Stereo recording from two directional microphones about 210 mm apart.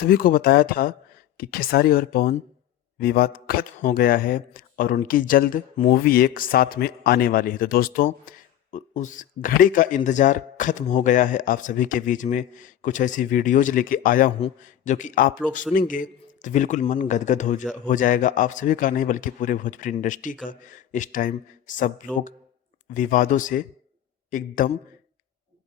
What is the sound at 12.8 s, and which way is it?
A man's voice, 35° left (ahead or behind).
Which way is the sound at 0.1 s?
45° left (ahead or behind).